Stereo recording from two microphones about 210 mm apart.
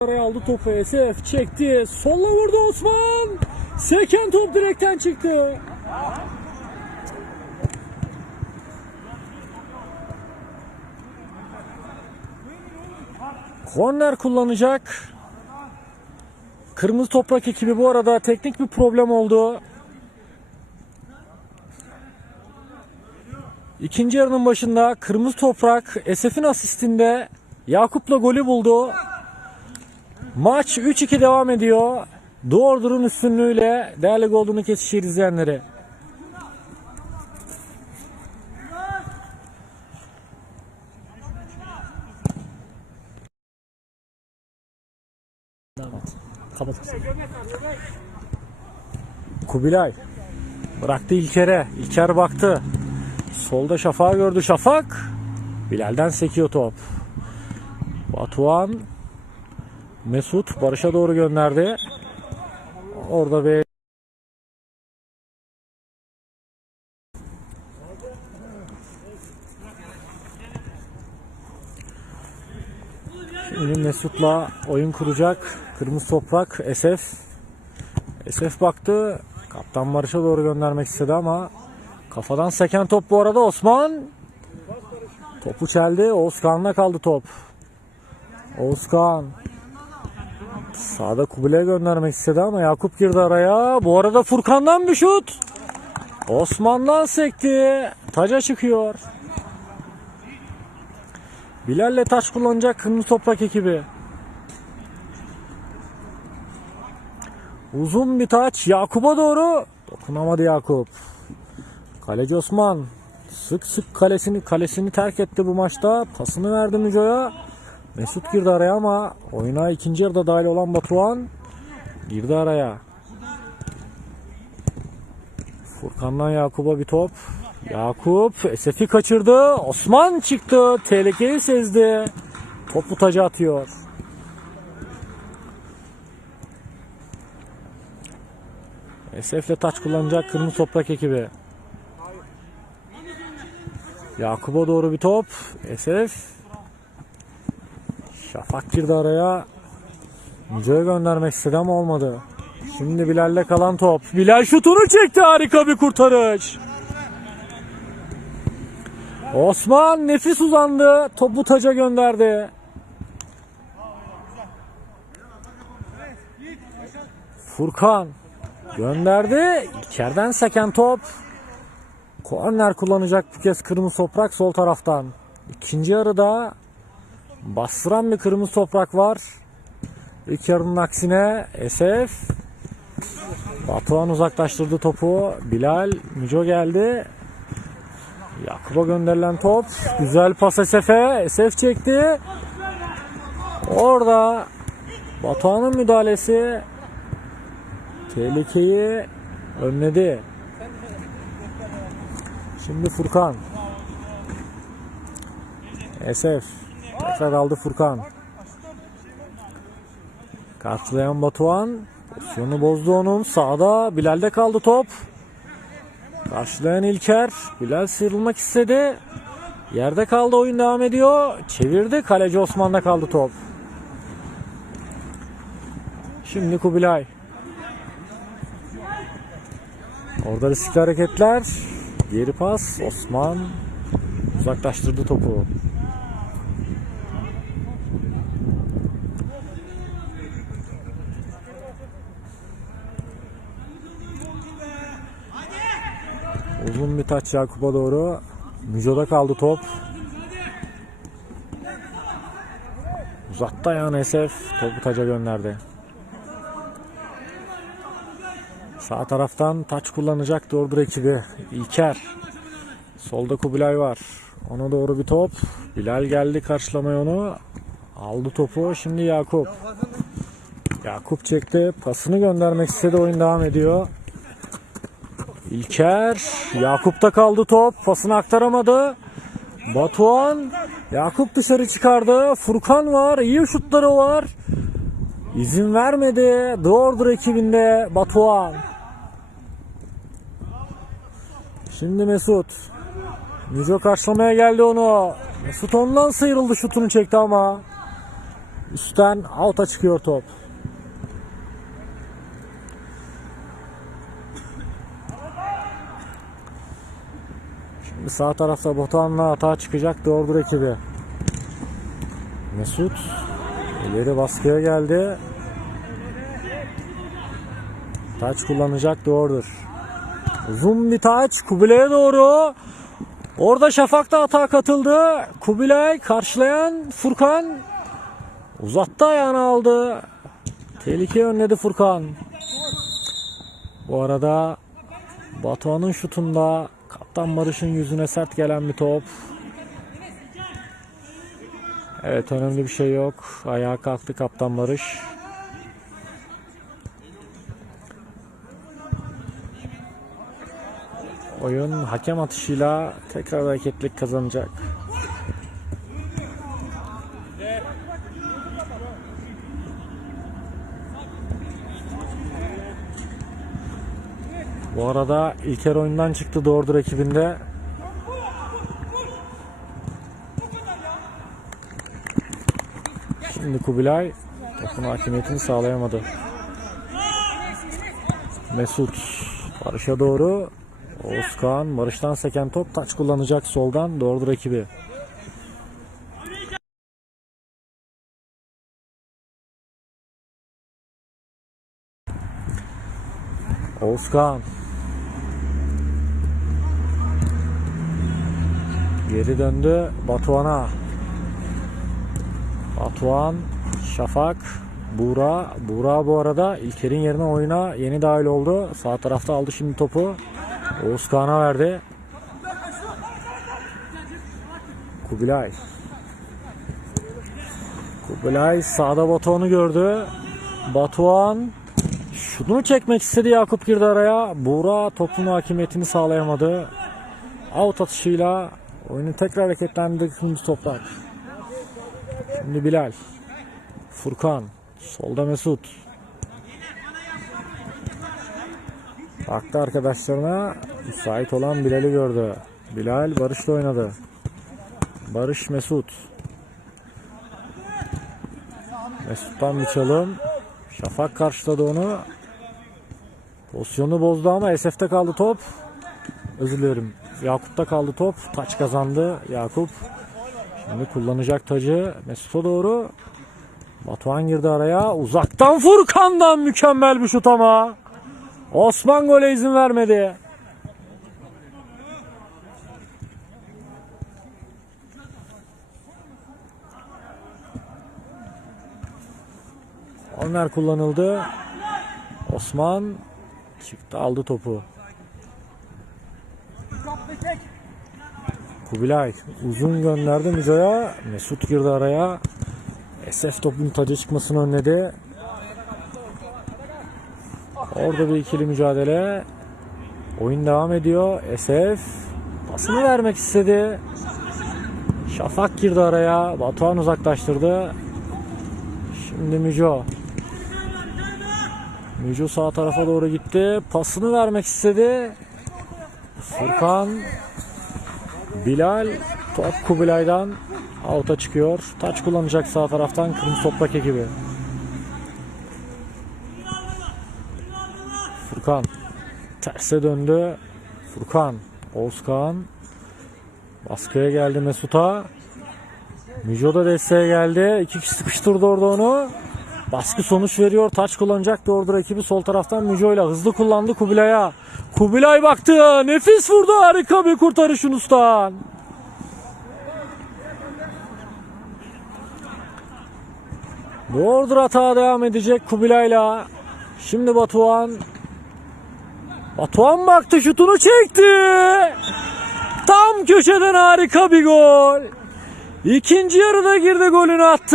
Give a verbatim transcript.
Oraya aldı topu. Esef çekti. Solla vurdu Osman. Seken top direkten çıktı. Korner kullanacak. Kırmızı Toprak ekibi bu arada teknik bir problem oldu. İkinci yarının başında Kırmızı Toprak Esef'in asistinde Yakup'la golü buldu. Maç üç iki devam ediyor. Doğurdur'un üstünlüğüyle değerli Golden Eskişehir izleyenleri. Kubilay bıraktı İlker'e. İlker baktı. Solda Şafak'ı gördü. Şafak. Bilal'den sekiyor top. Batuhan. Mesut Barış'a doğru gönderdi. Orada bir şimdi Mesut'la oyun kuracak Kırmızı Toprak. Esef Esef baktı. Kaptan Barış'a doğru göndermek istedi ama kafadan seken top bu arada Osman. Topu çeldi. Oğuzkan'la kaldı top. Oğuzkan. Sağda Kubilay'a göndermek istedi ama Yakup girdi araya. Bu arada Furkan'dan bir şut. Osman'dan sekti. Taca çıkıyor. Bilal'le taç kullanacak Kırmızı Toprak ekibi. Uzun bir taç Yakup'a doğru. Dokunamadı Yakup. Kaleci Osman sık sık kalesini kalesini terk etti bu maçta. Pasını verdi Müco'ya. Mesut girdi araya ama oyuna ikinci yarıda dahil olan Batuhan girdi araya. Furkan'dan Yakup'a bir top. Yakup Esef'i kaçırdı. Osman çıktı. Tehlikeyi sezdi. Topu taca atıyor. Esef'le taç kullanacak Kırmızı Toprak ekibi. Yakup'a doğru bir top. Esef. Şafak girdi araya. Müco'ya göndermek istedi ama olmadı. Şimdi Bilal'le kalan top. Bilal şutunu çekti. Harika bir kurtarış. Osman nefis uzandı. Topu taca gönderdi. Furkan gönderdi. İçeriden seken top. Korner kullanacak bu kez Kırmızı Toprak sol taraftan. İkinci yarıda bastıran bir Kırmızı Toprak var. İlk yarının aksine Esef. Batuhan uzaklaştırdı topu. Bilal, Müco geldi. Yakup'a gönderilen top. Güzel pas Esef'e. Esef çekti. Orada Batuhan'ın müdahalesi tehlikeyi önledi. Şimdi Furkan. Esef. Tekrar aldı Furkan. Karşılayan Batuhan. Pozisyonu bozdu onun. Sağda Bilal'de kaldı top. Karşılayan İlker. Bilal sıyrılmak istedi. Yerde kaldı, oyun devam ediyor. Çevirdi. Kaleci Osman'da kaldı top. Şimdi Kubilay. Orada riskli hareketler. Geri pas. Osman uzaklaştırdı topu. Uzun bir taç Yakup'a doğru. Müco'da kaldı top. Uzattı ayağını Esef. Topu taca gönderdi. Sağ taraftan taç kullanacak Doğrudur ekibi. İlker. Solda Kubilay var. Ona doğru bir top. Bilal geldi karşılamaya onu. Aldı topu. Şimdi Yakup. Yakup çekti. Pasını göndermek istedi. Oyun devam ediyor. İlker. Yakup'ta kaldı top. Pasını aktaramadı. Batuhan. Yakup dışarı çıkardı. Furkan var. İyi şutları var. İzin vermedi. Doğrudur ekibinde Batuhan. Şimdi Mesut. Müco karşılamaya geldi onu. Mesut ondan sıyrıldı, şutunu çekti ama üstten out'a çıkıyor top. Şimdi sağ tarafta Botan'la hata çıkacak Doğrudur ekibi. Mesut ileri baskıya geldi. Taç kullanacak Doğrudur. Uzun bir taç Kubilay'a doğru. Orada Şafak da hata katıldı. Kubilay karşılayan Furkan uzattı, ayağını aldı. Tehlikeyi önledi Furkan. Bu arada Batuhan'ın şutunda Kaptan Barış'ın yüzüne sert gelen bir top. Evet, önemli bir şey yok. Ayağa kalktı Kaptan Barış. Oyun hakem atışıyla tekrar hareketlilik kazanacak. Bu arada İlker oyundan çıktı Doğrudur ekibinde. Şimdi Kubilay topun hakimiyetini sağlayamadı. Mesut Barış'a doğru. Oğuzkan Barış'tan seken top, taç kullanacak soldan Doğrudur ekibi. Oğuzkan geri döndü Batuhan'a. Batuhan, Şafak, Buğra. Buğra bu arada İlker'in yerine oyuna yeni dahil oldu. Sağ tarafta aldı şimdi topu. Oğuzkan'a verdi. Kubilay. Kubilay sağda Batuhan'ı gördü. Batuhan şutunu çekmek istedi, Yakup girdi araya. Buğra topun hakimiyetini sağlayamadı. Out atışıyla oyunu tekrar hareketlendirdi Kırmızı Toprak. Şimdi Bilal. Furkan. Solda Mesut. Baktı arkadaşlarına, müsait olan Bilal'i gördü. Bilal Barış'la oynadı. Barış Mesut. Mesut'tan bir çalım. Şafak karşıladı onu. Pozisyonu bozdu ama S F'te kaldı top. Özür dilerim. Yakup'ta kaldı top. Taç kazandı Yakup. Şimdi kullanacak tacı Mesut'a doğru. Batuhan girdi araya. Uzaktan Furkan'dan mükemmel bir şut ama Osman gole izin vermedi. Korner kullanıldı. Osman çıktı, aldı topu. Kubilay uzun gönderdi Müco'ya. Mesut girdi araya. S F topun taca çıkmasını önledi. Orada bir ikili mücadele. Oyun devam ediyor. S F pasını vermek istedi. Şafak girdi araya. Batuhan uzaklaştırdı. Şimdi Müco. Müco sağ tarafa doğru gitti. Pasını vermek istedi. Furkan. Bilal. Top Kubilay'dan out'a çıkıyor. Taç kullanacak sağ taraftan Kırmızı Toprak ekibi. Furkan terse döndü. Furkan, Oğuzkan baskıya geldi Mesut'a. Müco da desteğe geldi. İki kişi sıkıştırdı orada onu. Baskı sonuç veriyor. Taç kullanacak Doğrudur ekibi. Sol taraftan Müco ile hızlı kullandı Kubilay'a. Kubilay baktı. Nefis vurdu. Harika bir kurtarış Yunus'tan. Doğrudur hata devam edecek Kubilay'la. Şimdi Batuhan. Batuhan baktı, şutunu çekti. Tam köşeden harika bir gol. İkinci yarıda girdi, golünü attı.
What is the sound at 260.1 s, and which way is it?
Speech, 5° left (ahead or behind).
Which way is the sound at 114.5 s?
Centre (ahead or behind).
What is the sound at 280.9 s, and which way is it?
Speech, 15° left (ahead or behind).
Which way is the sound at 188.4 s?
5° left (ahead or behind).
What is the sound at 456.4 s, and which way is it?
Speech, 15° left (ahead or behind).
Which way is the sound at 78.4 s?
Centre (ahead or behind).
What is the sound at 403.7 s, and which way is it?
Vehicle, 5° left (ahead or behind).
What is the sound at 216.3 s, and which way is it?
Speech, 10° left (ahead or behind).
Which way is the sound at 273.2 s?
15° right (ahead or behind).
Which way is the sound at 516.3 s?
55° left (ahead or behind).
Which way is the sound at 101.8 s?
5° left (ahead or behind).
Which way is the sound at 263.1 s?
Centre (ahead or behind).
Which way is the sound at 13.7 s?
15° left (ahead or behind).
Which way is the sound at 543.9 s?
Centre (ahead or behind).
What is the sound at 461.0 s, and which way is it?
Speech, 5° left (ahead or behind).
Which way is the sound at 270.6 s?
5° left (ahead or behind).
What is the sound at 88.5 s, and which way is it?
Speech, 15° left (ahead or behind).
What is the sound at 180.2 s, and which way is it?
Speech, 15° left (ahead or behind).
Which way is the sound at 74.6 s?
Centre (ahead or behind).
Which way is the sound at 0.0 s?
35° left (ahead or behind).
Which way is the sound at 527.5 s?
40° right (ahead or behind).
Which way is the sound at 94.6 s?
Centre (ahead or behind).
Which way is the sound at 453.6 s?
5° left (ahead or behind).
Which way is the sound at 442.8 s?
15° left (ahead or behind).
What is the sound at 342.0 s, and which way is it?
Speech, 5° left (ahead or behind).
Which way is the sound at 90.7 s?
10° left (ahead or behind).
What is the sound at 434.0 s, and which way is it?
Speech, centre (ahead or behind).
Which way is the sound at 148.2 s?
10° left (ahead or behind).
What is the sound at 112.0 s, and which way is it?
Speech, 15° left (ahead or behind).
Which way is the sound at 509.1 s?
5° left (ahead or behind).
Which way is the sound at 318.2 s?
15° left (ahead or behind).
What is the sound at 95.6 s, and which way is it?
Run, 10° left (ahead or behind).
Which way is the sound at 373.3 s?
10° left (ahead or behind).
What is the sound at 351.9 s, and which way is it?
Speech, 5° left (ahead or behind).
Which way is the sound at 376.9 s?
40° right (ahead or behind).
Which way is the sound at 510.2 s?
55° right (ahead or behind).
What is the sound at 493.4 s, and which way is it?
Speech, 25° left (ahead or behind).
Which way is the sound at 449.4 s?
10° left (ahead or behind).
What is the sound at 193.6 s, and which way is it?
Speech, centre (ahead or behind).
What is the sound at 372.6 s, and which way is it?
Clip-clop, 60° left (ahead or behind).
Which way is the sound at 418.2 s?
15° left (ahead or behind).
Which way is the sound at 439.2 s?
15° left (ahead or behind).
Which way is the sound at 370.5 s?
45° left (ahead or behind).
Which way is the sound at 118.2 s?
10° left (ahead or behind).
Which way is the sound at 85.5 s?
15° left (ahead or behind).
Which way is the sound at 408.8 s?
Centre (ahead or behind).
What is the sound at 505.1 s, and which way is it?
Speech, centre (ahead or behind).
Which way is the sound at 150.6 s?
15° left (ahead or behind).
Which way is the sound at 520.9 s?
5° left (ahead or behind).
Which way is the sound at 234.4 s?
Centre (ahead or behind).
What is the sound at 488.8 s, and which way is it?
Speech, 5° left (ahead or behind).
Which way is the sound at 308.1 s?
15° left (ahead or behind).